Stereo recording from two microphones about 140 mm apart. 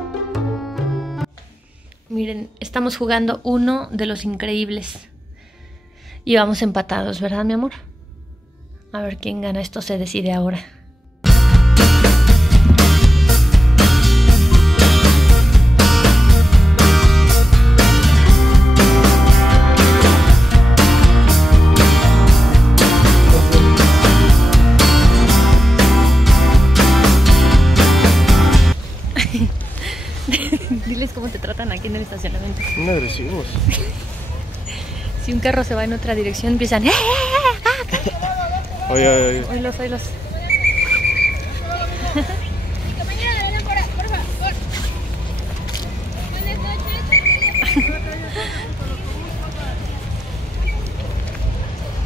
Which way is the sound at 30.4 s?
20° right (ahead or behind).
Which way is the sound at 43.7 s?
90° left.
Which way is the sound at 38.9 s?
50° left (ahead or behind).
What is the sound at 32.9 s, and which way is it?
Speech, 35° left (ahead or behind).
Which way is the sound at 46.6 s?
90° left.